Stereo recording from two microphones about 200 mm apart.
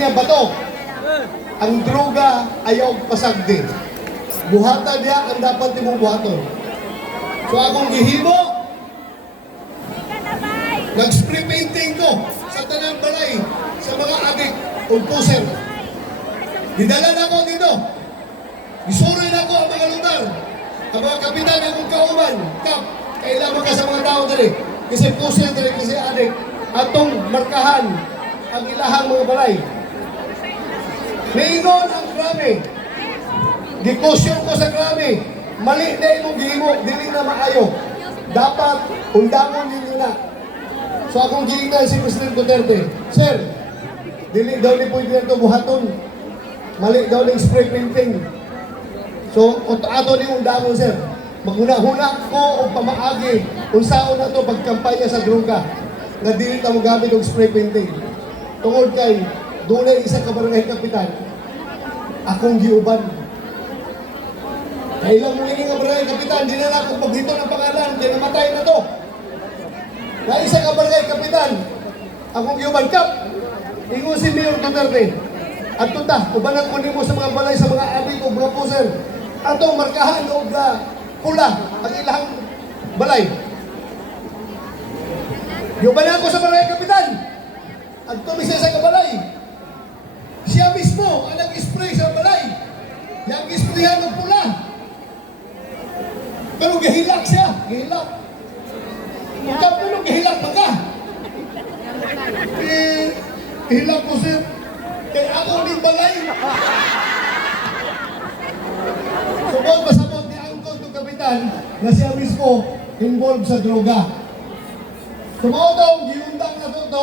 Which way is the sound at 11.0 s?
60° right (ahead or behind).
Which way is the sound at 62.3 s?
20° right (ahead or behind).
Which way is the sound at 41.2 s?
20° right (ahead or behind).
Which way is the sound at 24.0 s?
30° right (ahead or behind).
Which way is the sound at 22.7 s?
55° right (ahead or behind).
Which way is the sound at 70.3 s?
20° right (ahead or behind).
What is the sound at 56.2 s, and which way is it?
A man's voice, 15° right (ahead or behind).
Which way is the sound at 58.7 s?
20° right (ahead or behind).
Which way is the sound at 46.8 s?
15° right (ahead or behind).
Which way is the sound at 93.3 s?
50° left (ahead or behind).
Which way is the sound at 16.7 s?
55° right (ahead or behind).